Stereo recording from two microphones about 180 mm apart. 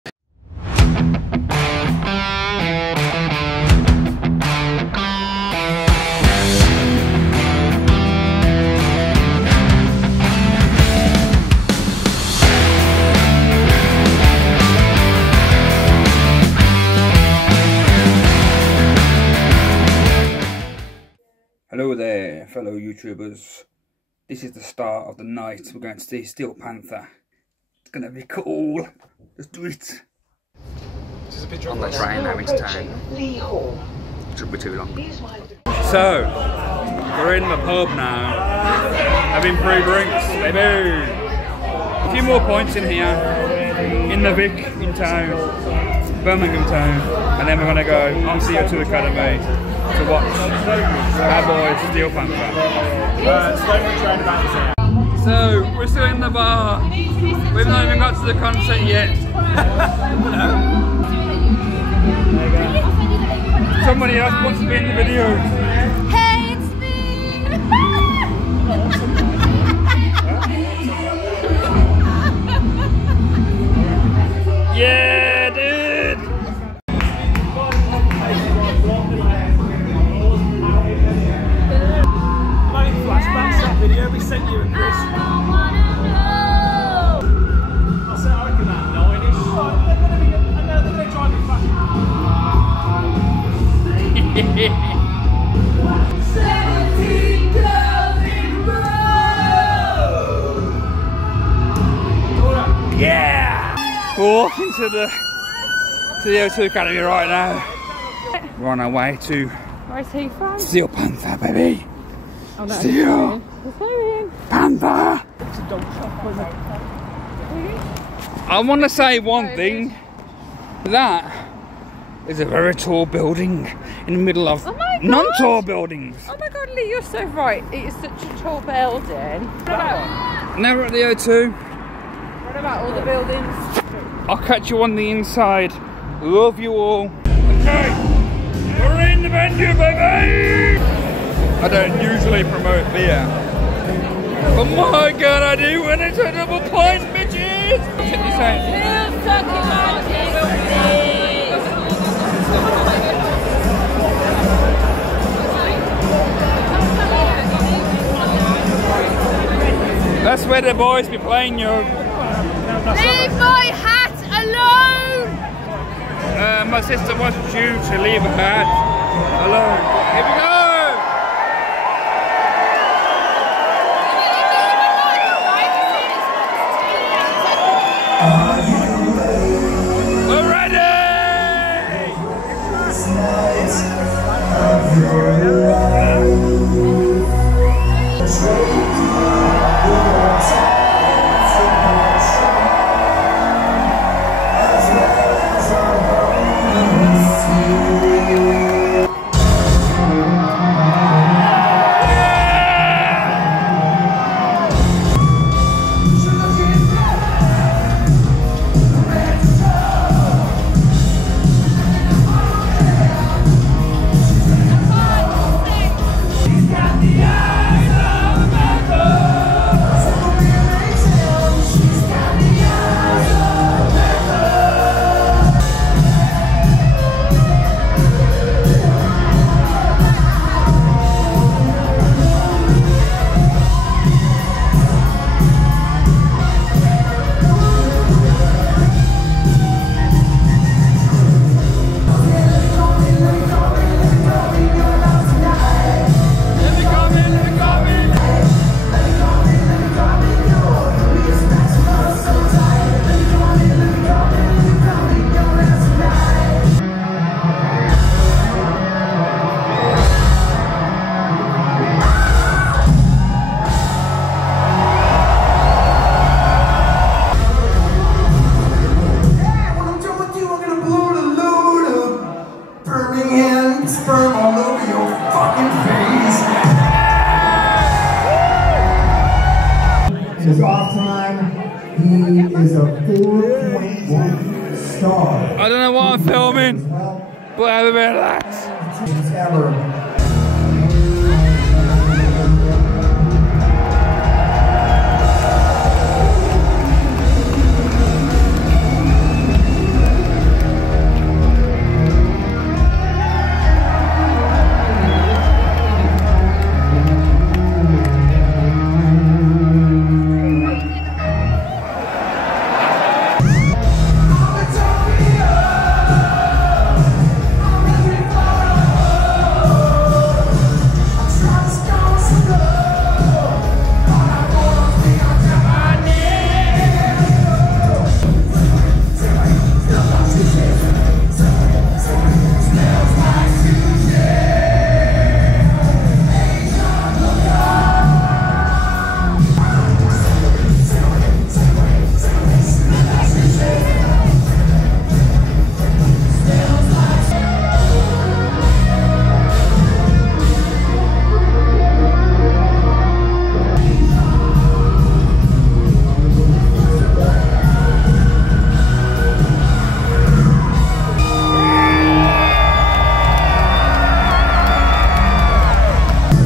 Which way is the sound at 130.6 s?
65° right (ahead or behind).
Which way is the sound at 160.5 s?
Centre (ahead or behind).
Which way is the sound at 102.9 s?
15° right (ahead or behind).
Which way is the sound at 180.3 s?
30° left (ahead or behind).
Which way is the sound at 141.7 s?
5° right (ahead or behind).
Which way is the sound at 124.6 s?
5° left (ahead or behind).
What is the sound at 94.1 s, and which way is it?
Music, 5° left (ahead or behind).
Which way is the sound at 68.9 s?
5° right (ahead or behind).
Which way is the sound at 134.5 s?
5° left (ahead or behind).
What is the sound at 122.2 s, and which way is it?
Speech, 15° right (ahead or behind).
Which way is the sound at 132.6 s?
15° right (ahead or behind).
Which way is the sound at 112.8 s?
10° right (ahead or behind).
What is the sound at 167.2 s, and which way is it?
Speech, centre (ahead or behind).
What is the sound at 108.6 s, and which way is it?
Speech, 10° right (ahead or behind).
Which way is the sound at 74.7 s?
5° right (ahead or behind).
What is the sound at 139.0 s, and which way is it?
Music, 5° right (ahead or behind).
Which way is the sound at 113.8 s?
35° right (ahead or behind).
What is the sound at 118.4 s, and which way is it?
Speech, 5° left (ahead or behind).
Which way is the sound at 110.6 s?
30° right (ahead or behind).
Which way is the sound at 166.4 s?
15° left (ahead or behind).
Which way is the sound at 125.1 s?
20° right (ahead or behind).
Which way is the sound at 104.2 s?
Centre (ahead or behind).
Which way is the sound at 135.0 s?
5° right (ahead or behind).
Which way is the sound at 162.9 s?
5° right (ahead or behind).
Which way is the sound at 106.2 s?
Centre (ahead or behind).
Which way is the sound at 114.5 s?
10° right (ahead or behind).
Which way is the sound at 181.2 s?
20° left (ahead or behind).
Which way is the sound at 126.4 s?
5° left (ahead or behind).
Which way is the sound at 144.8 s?
5° right (ahead or behind).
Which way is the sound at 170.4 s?
25° left (ahead or behind).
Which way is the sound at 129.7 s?
10° left (ahead or behind).